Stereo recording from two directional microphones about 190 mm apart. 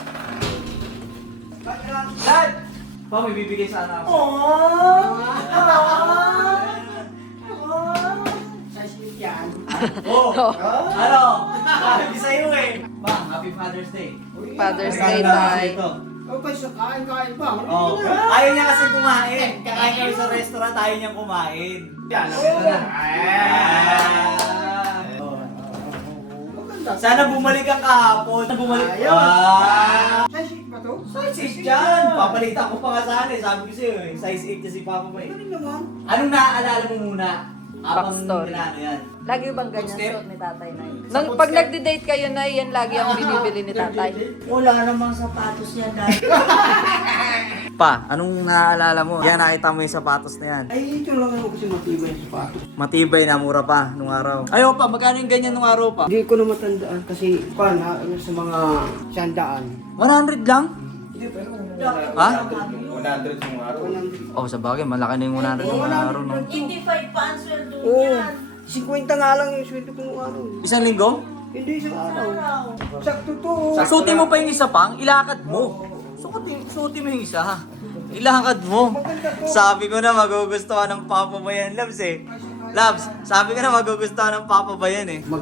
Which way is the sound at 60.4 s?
5° left (ahead or behind).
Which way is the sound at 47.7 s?
Centre (ahead or behind).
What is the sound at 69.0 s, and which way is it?
Speech, centre (ahead or behind).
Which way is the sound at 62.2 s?
Centre (ahead or behind).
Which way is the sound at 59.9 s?
20° left (ahead or behind).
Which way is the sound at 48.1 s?
15° left (ahead or behind).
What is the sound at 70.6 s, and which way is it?
Speech, 15° left (ahead or behind).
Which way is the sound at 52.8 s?
15° left (ahead or behind).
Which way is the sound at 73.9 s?
10° left (ahead or behind).